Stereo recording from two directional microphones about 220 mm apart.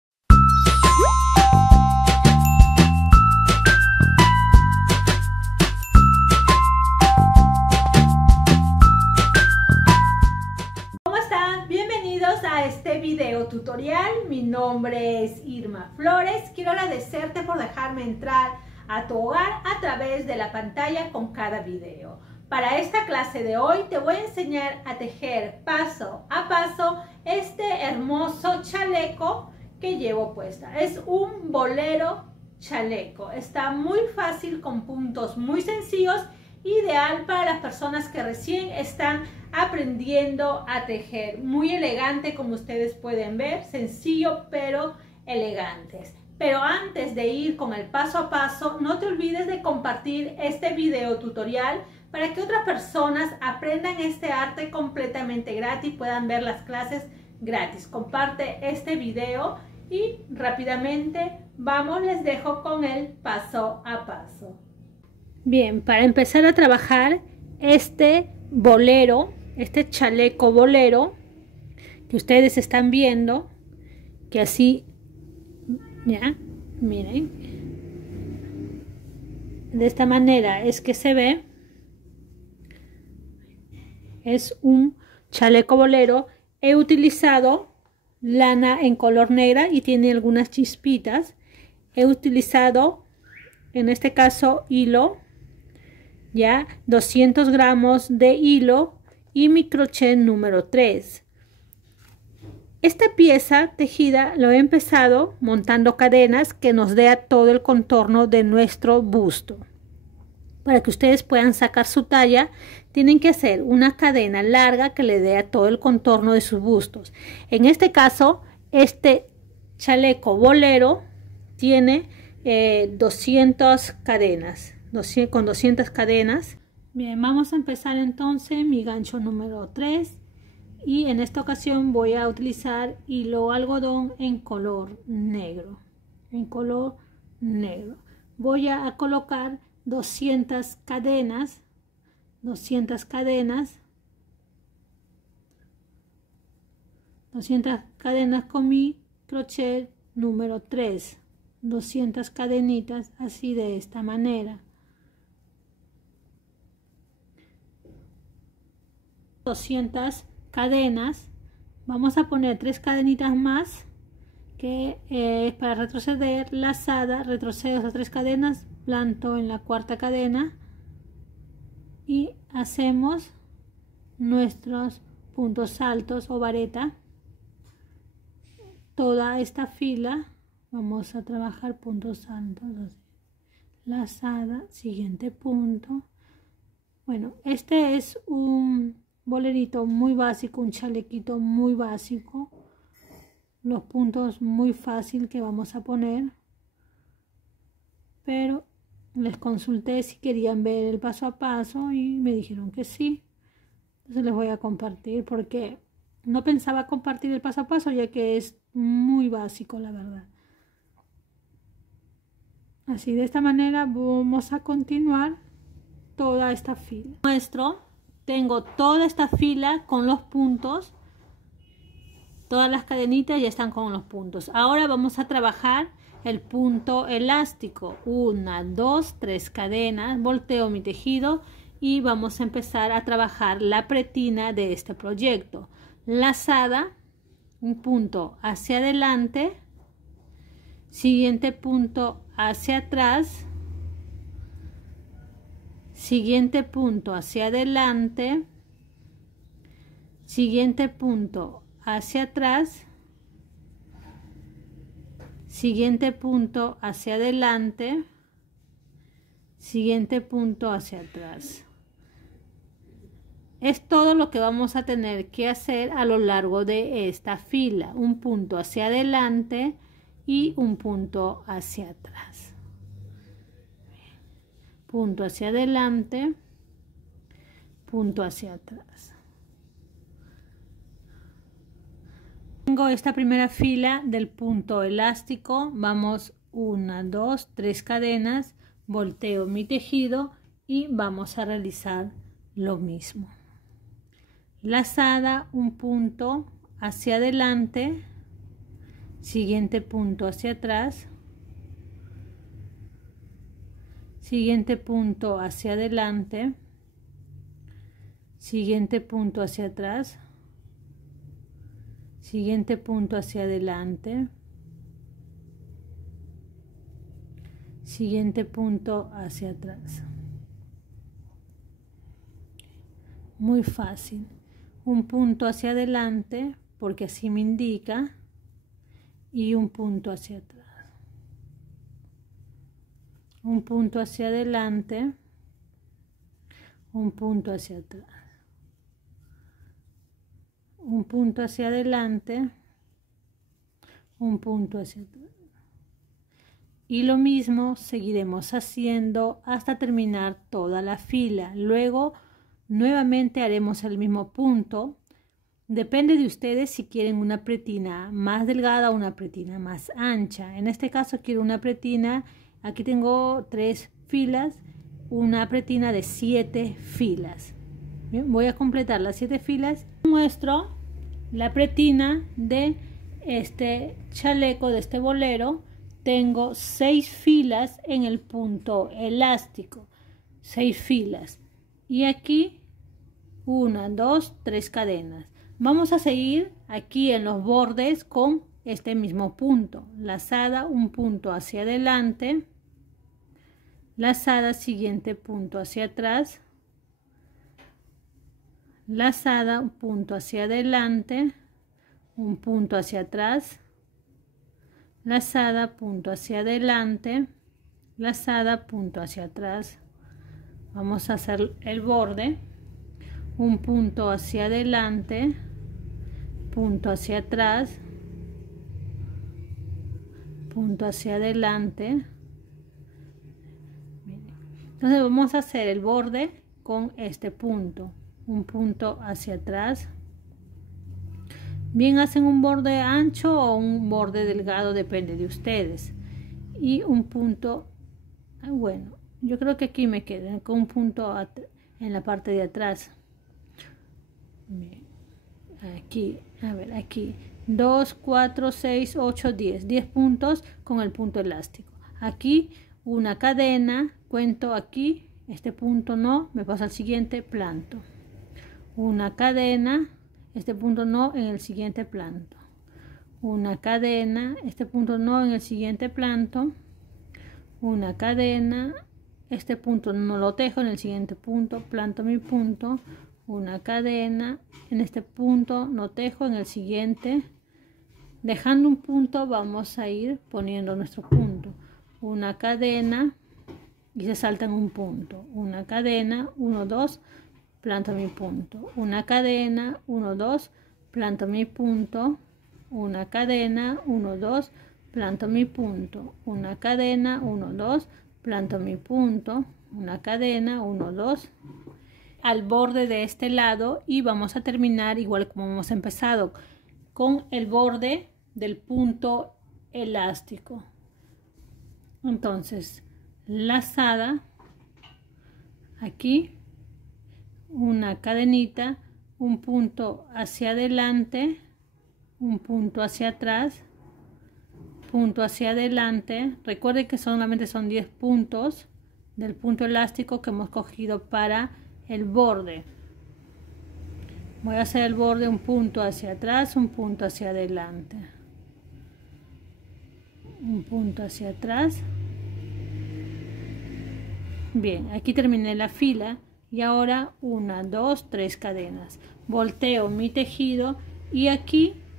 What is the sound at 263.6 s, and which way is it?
A woman's voice, 35° right (ahead or behind).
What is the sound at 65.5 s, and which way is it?
A woman's voice, 40° right (ahead or behind).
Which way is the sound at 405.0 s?
45° right (ahead or behind).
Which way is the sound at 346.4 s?
40° right (ahead or behind).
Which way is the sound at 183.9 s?
35° right (ahead or behind).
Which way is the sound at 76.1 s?
40° right (ahead or behind).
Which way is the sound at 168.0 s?
30° right (ahead or behind).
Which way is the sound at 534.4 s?
40° right (ahead or behind).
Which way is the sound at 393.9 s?
40° right (ahead or behind).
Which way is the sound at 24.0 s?
Centre (ahead or behind).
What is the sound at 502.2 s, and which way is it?
A woman's voice, 30° right (ahead or behind).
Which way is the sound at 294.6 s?
35° right (ahead or behind).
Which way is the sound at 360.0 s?
40° right (ahead or behind).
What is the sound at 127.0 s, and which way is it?
A woman's voice, 30° right (ahead or behind).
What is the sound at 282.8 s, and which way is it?
A woman's voice, 40° right (ahead or behind).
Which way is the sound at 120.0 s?
40° right (ahead or behind).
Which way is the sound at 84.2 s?
35° right (ahead or behind).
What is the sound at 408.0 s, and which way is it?
A woman's voice, 45° right (ahead or behind).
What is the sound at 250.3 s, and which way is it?
A woman's voice, 35° right (ahead or behind).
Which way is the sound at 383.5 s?
40° right (ahead or behind).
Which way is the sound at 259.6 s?
35° right (ahead or behind).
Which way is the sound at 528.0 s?
40° right (ahead or behind).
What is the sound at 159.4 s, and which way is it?
A woman's voice, 25° right (ahead or behind).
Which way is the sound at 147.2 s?
35° right (ahead or behind).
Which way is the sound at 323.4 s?
40° right (ahead or behind).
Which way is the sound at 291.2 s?
30° right (ahead or behind).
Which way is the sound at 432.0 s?
40° right (ahead or behind).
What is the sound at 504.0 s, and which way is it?
Speech, 40° right (ahead or behind).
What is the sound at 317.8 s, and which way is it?
Speech, 40° right (ahead or behind).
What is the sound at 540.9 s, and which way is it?
A woman's voice, 45° right (ahead or behind).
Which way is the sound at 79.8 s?
35° right (ahead or behind).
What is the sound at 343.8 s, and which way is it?
Speech, 40° right (ahead or behind).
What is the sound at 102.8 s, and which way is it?
Speech, 50° right (ahead or behind).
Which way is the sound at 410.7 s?
45° right (ahead or behind).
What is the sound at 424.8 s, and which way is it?
A woman's voice, 40° right (ahead or behind).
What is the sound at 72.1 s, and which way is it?
A woman's voice, 45° right (ahead or behind).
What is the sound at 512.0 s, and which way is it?
Speech, 40° right (ahead or behind).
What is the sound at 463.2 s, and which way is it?
Speech, 40° right (ahead or behind).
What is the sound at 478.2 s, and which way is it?
A woman's voice, 40° right (ahead or behind).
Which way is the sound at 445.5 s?
40° right (ahead or behind).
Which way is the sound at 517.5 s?
40° right (ahead or behind).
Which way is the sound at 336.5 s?
40° right (ahead or behind).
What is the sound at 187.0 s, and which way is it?
Speech, 35° right (ahead or behind).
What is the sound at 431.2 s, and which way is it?
Music, 45° right (ahead or behind).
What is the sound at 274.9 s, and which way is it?
A woman's voice, 40° right (ahead or behind).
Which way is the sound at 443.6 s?
45° right (ahead or behind).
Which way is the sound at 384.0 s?
40° right (ahead or behind).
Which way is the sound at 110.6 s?
50° right (ahead or behind).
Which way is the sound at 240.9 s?
35° right (ahead or behind).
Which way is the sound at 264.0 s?
40° right (ahead or behind).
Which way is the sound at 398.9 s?
45° right (ahead or behind).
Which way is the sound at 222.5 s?
30° right (ahead or behind).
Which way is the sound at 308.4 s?
40° right (ahead or behind).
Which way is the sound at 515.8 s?
40° right (ahead or behind).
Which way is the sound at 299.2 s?
40° right (ahead or behind).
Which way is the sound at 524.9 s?
40° right (ahead or behind).